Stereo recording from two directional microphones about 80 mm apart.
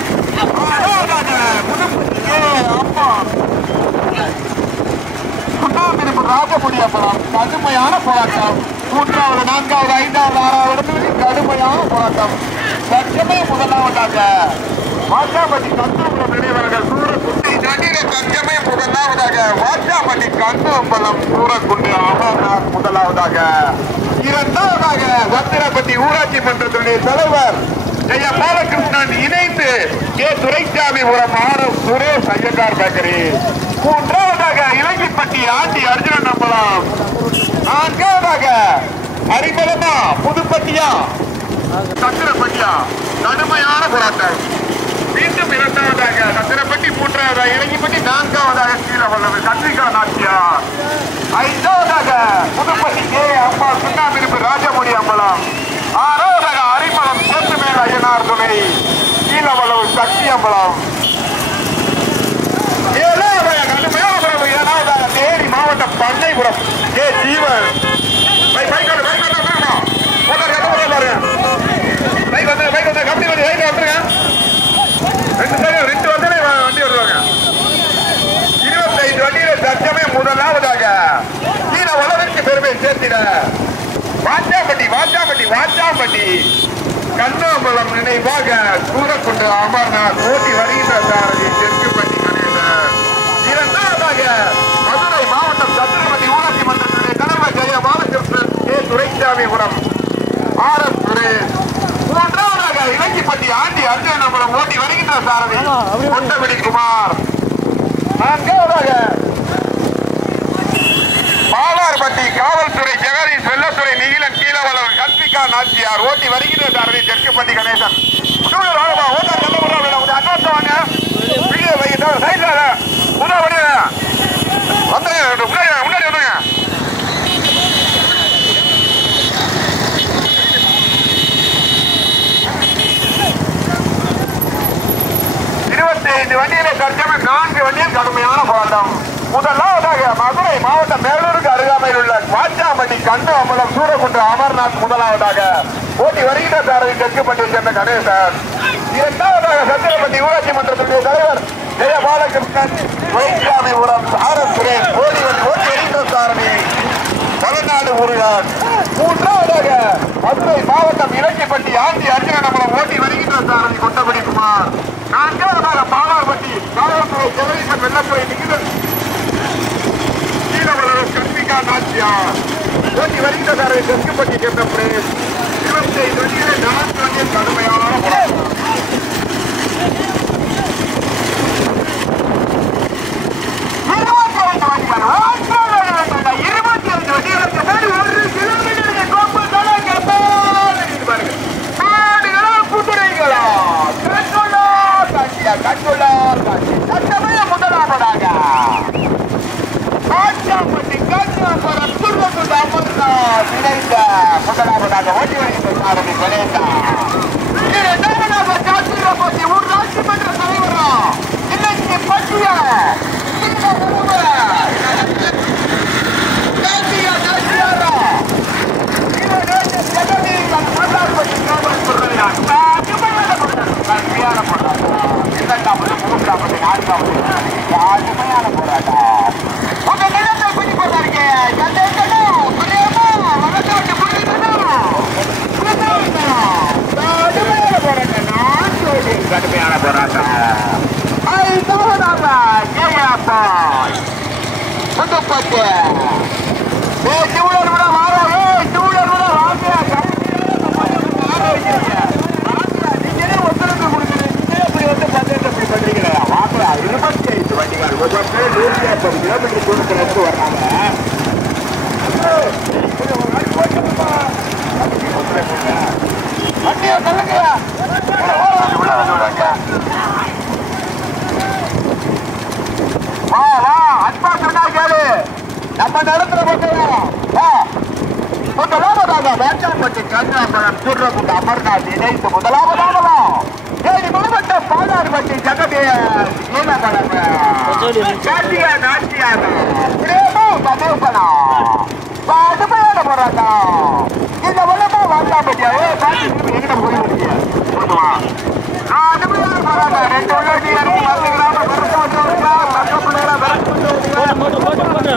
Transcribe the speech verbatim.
கடுமையான போராட்டம். மூன்றாவது, நான்காவது, ஐந்தாவது, ஆறாவது கடுமையான போராட்டம். தற்சமய முதலாவதாக வாச்சாப்பட்டி கந்தூம்பலம் நினைவர்கள் சூரக்குண்டு நடிகை. தற்சமய முதலாவதாக வாச்சாப்பட்டி கந்தூம்பலம் சூரக்குண்டு அமர்நாத் முதலாவதாக. இரண்டாவதாக வத்திரப்பட்டி ஊராட்சி மன்றத்துடைய தலைவர் ஜெய பாலகிருஷ்ணன் இணைந்து K Duraisamypuram R Suresh Iyengar bakery. மூன்றாவதாக இலங்கிப்பட்டி ஆண்டி அர்ஜுனன் நம்பலாம். நான்காவதாக அரிமலமா புதுப்பட்டியா சத்திரப்பட்டியா கடுமையான போராட்டம். மீண்டும் இரண்டாவதாக சத்திரப்பட்டி, மூன்றாவதாக இலங்கிப்பட்டி, நான்காவதாக கீழவல்லது கத்திரிகா நாட்டியா. ஐந்தாவதாக புதுப்பட்டி கே அம்மா சுண்ணாமிருப்பு ராஜமுடி அம்பலம். ஆறாவதாக அரிமலம் சேர்த்து மேல ஐயனார் துணை கீழவல்லவு சக்தி அம்பலம். ஏழாவதாக கடுமையான பிறகு ஏழாவதாக தேனி மாவட்டம் பண்ணைபுரம் கே ஜீவன். ரெண்டு வண்டியில வண்டி வருவாங்க. இருபத்தி ஐந்து வண்டியில தற்சமய முதலாவதாக கீழ உலகிற்கு பெருமை சேர்த்திட வாச்சாப்பட்டி வாச்சாப்பட்டி வாச்சாப்பட்டி கண்ணாம்பலம் நினைவாக சூரக்குண்டு அமர்நாத் ஓட்டி வருகின்ற சாரதி தெற்குப்பட்டி கணேசன். இரண்டாவதாக மதுரை மாவட்டம் சத்திரப்பட்டி ஊராட்சி மன்றத்தினுடைய தலைவர் ஜெய Balakrishnan K Duraisamypuram R S Suresh. மூன்றாவதாக இலங்கிப்பட்டி ஆண்டி அர்ஜுனன் நம்பலம் ஓட்டி வருகின்ற சாரதி கொண்டவெளி குமார். நான்காவதாக பாலார்பட்டி காவல்துறை ஜெகதீஷ் வெள்ளத்துறை நீலன் கீழவளவன் கல்விகா நாச்சியார் ஓட்டி வருகின்ற சாரதி தெற்குப்பட்டி கணேசன். முன்னாடி வந்துங்க. இருபத்தி ஐந்து வண்டியிலே தற்சமய நான்கு வண்டியில் கடுமையான போராட்டம். முதலாவதாக மதுரை மாவட்டம் மேலூருக்கு அருகாமையில் உள்ள வாச்சாம்பட்டி கண்டு அம்பலம் சூரக்குண்டு அமர்நாத் முதலாவதாக ஓட்டி வருகின்ற சாரதி தெற்குப்பட்டியை சேர்ந்த கணேசன். இரண்டாவதாக சத்திரப்பட்டி ஊராட்சி மன்றத்துடைய தலைவர் ஜெய பாலகிருஷ்ணன் துரைசாமிபுரம் ஆர் எஸ் சுரேஷ் ஓட்டி ஓட்டி வருகின்ற சாரதி தமிழ்நாடு முருகன். மூன்றாவதாக மதுரை மாவட்டம் இலக்கிப்பட்டி ஆண்டி அர்ஜுனன் ஓட்டி வருகின்ற சாரதி கொண்டபடி குமார். நான்காவதாக பாலார்பட்டி காவல்துறை ஜெகதீசன் வெள்ளத்துறை நிகிதன் கீழவளர் கர்மிகா நாச்சியார் ஓட்டி வருகின்ற சாரை தெற்குப்பட்டி சேர்ந்த பிரேஸ் இருபத்தி ஐந்து வண்டிகளை நான்கு வண்டியில் கடுமையான போராட்டம். இருபத்தி ஐந்து வண்டிகளுக்கு மேல் ஒரு கிலோமீட்டருக்கு கோப்பு பாடுகளா குதிரைகளா கண்கொள்ளா காட்சியா கண்கொள்ளா காட்சி சட்டமே முதலாவதாக காஞ்சாம்பட்டி காஞ்சாபுரம் துர்வகுண்ட அமர்நாத் இணைந்த முதலாவதாக ஓட்டி வருகின்ற சாரதி கணேசா இரண்டாவதாக ஜாத்திரபதி ஊராட்சி மன்ற தலைவரா இன்னைக்கு பட்டிய கடுமையான போராட்டம். இரண்டாவது மூன்றாவது நான்காவது கடுமையான போராட்டம். உங்க நிலத்தை பிடி போட்டாருங்க கடுமையான போராட்டம். நான்கு கடுமையான போராட்டம். ஐந்தாவதாக ஜெயப்பா புதுப்பட்டு டூலர் விட வாரா டூலர் விட வாங்க நீங்களே ஒத்துழைப்பு கொடுக்குறீங்க. நீங்களே அப்படி வந்து பந்தயத்தை அப்படி பண்றீங்களா? வாங்கலா இருபத்தி ஐந்து வண்டிகள் ஒவ்வொரு நூற்றி ஐம்பது கிலோமீட்டர் தூரத்துல இருந்து வர்றாங்க. வண்டியை சொல்லுங்க அன்பா சொன்னா கேளு. நம்ம நடத்துற முதலாவதாக வேட்டாம்பட்டி கண்ணாபுரம் துர்வகுண்ட அமர்நாத் இணைந்து முதலாவதாகவா தேனி மாவட்டம் பாலார்பட்டி ஜெகதீஷ் நீலமலர் கார்த்திகா நாச்சியார் கணேசனா கடுமையான போராட்டம். இந்த வளமா வேட்டாம்பட்டியா எங்கிட்ட போய் கடுமையான போராட்டம். ரெண்டு உள்ளாட்சி பத்து கிராம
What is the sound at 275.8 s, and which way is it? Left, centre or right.
Speech, right.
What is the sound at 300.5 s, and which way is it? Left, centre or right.
Vehicle, centre.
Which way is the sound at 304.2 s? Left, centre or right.
Right.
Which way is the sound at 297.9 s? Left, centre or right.
Centre.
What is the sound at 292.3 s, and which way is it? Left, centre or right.
Boat, centre.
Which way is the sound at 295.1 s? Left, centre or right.
Centre.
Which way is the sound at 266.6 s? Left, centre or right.
Centre.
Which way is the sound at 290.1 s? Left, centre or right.
Centre.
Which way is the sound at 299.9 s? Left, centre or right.
Centre.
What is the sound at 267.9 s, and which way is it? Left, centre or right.
Speech, right.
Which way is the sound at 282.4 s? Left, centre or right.
Centre.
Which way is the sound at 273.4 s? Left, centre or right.
Centre.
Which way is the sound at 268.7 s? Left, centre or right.
Centre.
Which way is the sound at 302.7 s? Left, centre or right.
Centre.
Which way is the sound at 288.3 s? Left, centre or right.
Right.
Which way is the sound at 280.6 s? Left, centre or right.
Centre.